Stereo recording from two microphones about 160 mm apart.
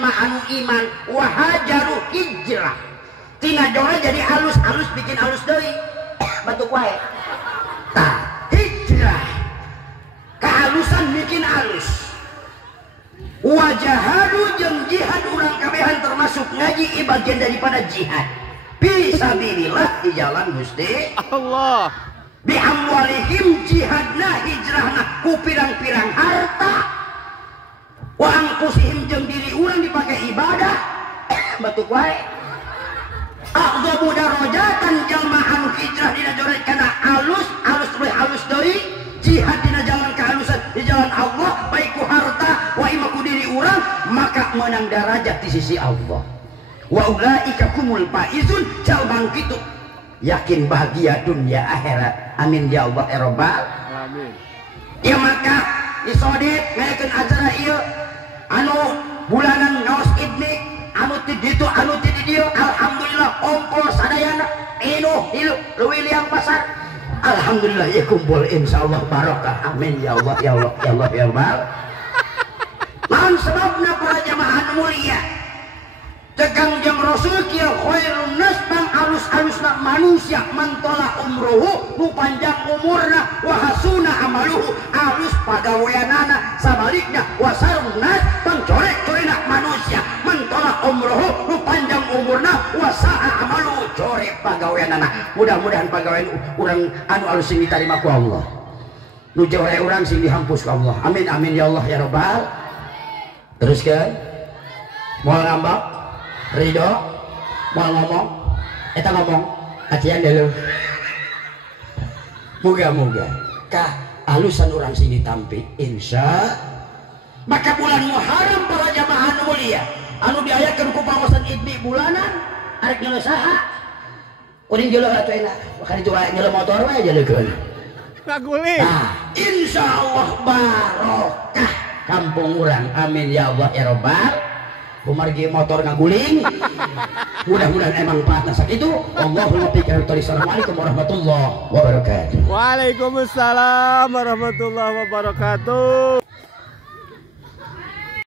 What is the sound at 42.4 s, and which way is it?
Music, 15° left (ahead or behind).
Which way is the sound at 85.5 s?
15° left (ahead or behind).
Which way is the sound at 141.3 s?
40° right (ahead or behind).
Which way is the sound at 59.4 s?
15° left (ahead or behind).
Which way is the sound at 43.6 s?
15° left (ahead or behind).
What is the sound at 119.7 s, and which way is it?
A man's voice, 40° right (ahead or behind).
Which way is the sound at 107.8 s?
75° right (ahead or behind).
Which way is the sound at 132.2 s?
80° right.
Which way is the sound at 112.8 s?
90° right.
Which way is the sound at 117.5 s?
90° right.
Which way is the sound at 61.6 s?
15° left (ahead or behind).